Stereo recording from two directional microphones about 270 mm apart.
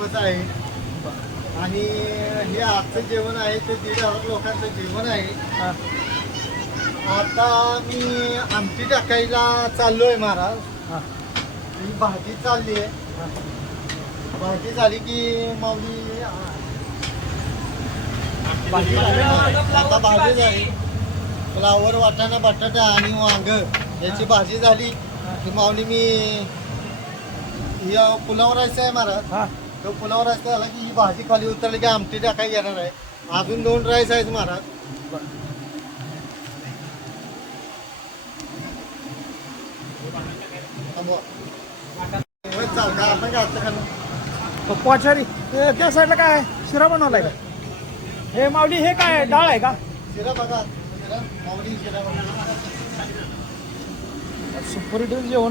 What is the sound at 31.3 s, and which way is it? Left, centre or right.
Speech, centre.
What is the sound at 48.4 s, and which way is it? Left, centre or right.
Speech, centre.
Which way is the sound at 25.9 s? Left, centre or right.
Right.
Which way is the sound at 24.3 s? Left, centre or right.
Right.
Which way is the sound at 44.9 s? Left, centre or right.
Centre.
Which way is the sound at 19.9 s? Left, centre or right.
Right.